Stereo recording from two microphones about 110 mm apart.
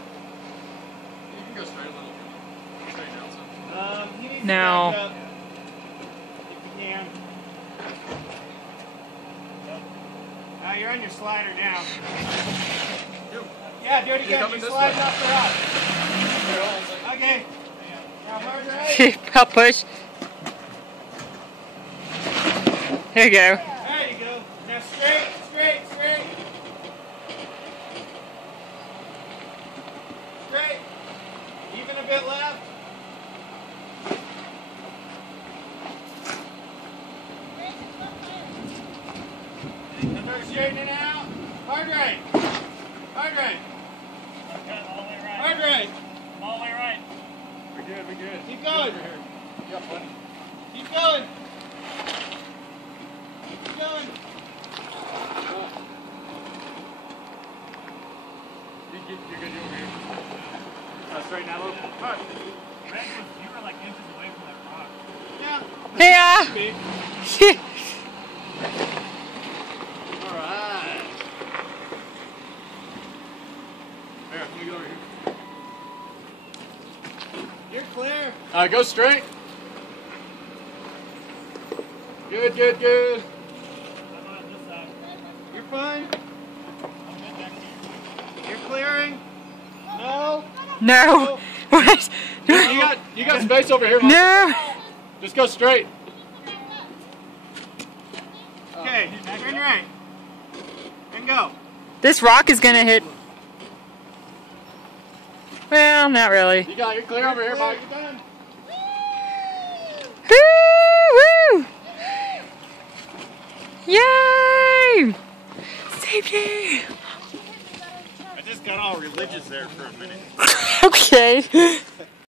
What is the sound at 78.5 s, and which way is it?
A man's voice, 60° left (ahead or behind).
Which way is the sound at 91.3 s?
20° left (ahead or behind).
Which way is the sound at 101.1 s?
20° right (ahead or behind).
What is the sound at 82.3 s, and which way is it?
Speech, 60° left (ahead or behind).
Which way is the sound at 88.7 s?
10° right (ahead or behind).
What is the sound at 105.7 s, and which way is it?
Speech, 35° left (ahead or behind).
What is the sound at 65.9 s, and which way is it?
A man's voice, 5° left (ahead or behind).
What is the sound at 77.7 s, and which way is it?
Vehicle, 75° right (ahead or behind).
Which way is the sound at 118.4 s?
80° left.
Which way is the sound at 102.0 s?
30° left (ahead or behind).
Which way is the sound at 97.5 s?
70° left (ahead or behind).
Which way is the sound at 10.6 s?
30° right (ahead or behind).